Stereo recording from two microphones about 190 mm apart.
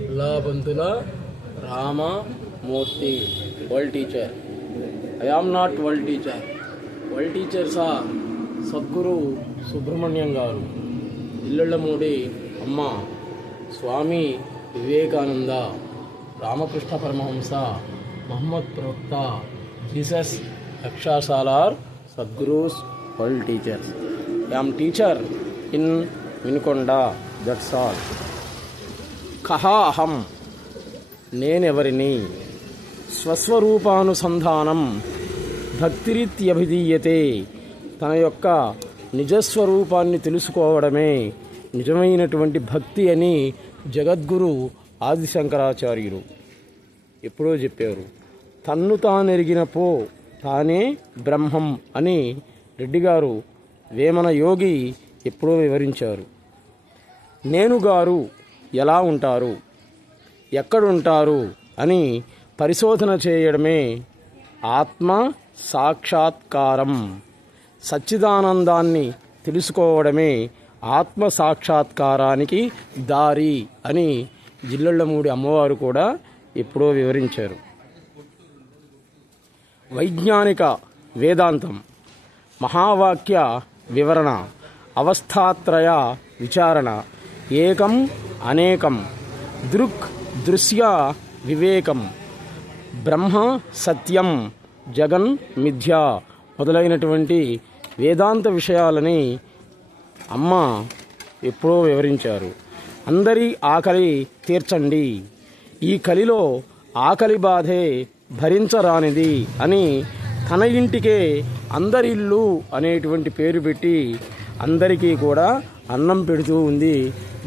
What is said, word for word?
లాభంతుల Ramamurthy, world teacher. I am not world teacher. World teacher sir Sadhguru Subrahmanyam గారు, ఇల్లెళ్ళమూడి అమ్మ, స్వామి వివేకానంద, రామకృష్ణ పరమహంస, మహమ్మద్ ప్రవక్త, Jesus, అక్షాసాలార్ సద్గురూస్, world teachers. I am teacher in Vinukonda, that's all. కహా అహం, నేనెవరిని. స్వస్వరూపానుసంధానం భక్తిరీత్యభిధీయతే, తన యొక్క నిజస్వరూపాన్ని తెలుసుకోవడమే నిజమైనటువంటి భక్తి అని జగద్గురు ఆదిశంకరాచార్యులు ఎప్పుడో చెప్పారు. తన్ను తానెరిగిన పో తానే బ్రహ్మం అని రెడ్డిగారు వేమన యోగి ఎప్పుడో వివరించారు. నేనుగారు ఎలా ఉంటారు, ఎక్కడుంటారు అని పరిశోధన చేయడమే ఆత్మ సాక్షాత్కారం. సచ్చిదానందాన్ని తెలుసుకోవడమే ఆత్మ సాక్షాత్కారానికి దారి అని జిల్లెళ్ళమూడి అమ్మవారు కూడా ఎప్పుడో వివరించారు. వైజ్ఞానిక వేదాంతం, మహావాక్య వివరణ, అవస్థాత్రయ విచారణ, ఏకం అనేకం, దృక్ దృశ్య వివేకం, బ్రహ్మ సత్యం, జగన్ మిథ్య మొదలైనటువంటి వేదాంత విషయాలని అమ్మ ఎప్పుడో వివరించారు. అందరి ఆకలి తీర్చండి, ఈ కలిలో ఆకలి బాధే భరించరానిది అని తన ఇంటికే అందరిల్లు అనేటువంటి పేరు పెట్టి అందరికీ కూడా అన్నం పెడుతూ ఉంది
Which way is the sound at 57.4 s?
10° left (ahead or behind).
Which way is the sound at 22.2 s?
15° left (ahead or behind).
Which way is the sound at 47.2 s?
5° left (ahead or behind).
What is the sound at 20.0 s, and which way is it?
A man's voice, 5° left (ahead or behind).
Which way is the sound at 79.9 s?
10° left (ahead or behind).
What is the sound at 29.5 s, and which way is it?
Speech, 5° left (ahead or behind).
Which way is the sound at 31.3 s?
5° left (ahead or behind).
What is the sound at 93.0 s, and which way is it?
Speech, centre (ahead or behind).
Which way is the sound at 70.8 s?
5° left (ahead or behind).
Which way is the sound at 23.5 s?
15° left (ahead or behind).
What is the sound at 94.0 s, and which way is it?
A man's voice, centre (ahead or behind).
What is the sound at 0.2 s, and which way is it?
A man's voice, centre (ahead or behind).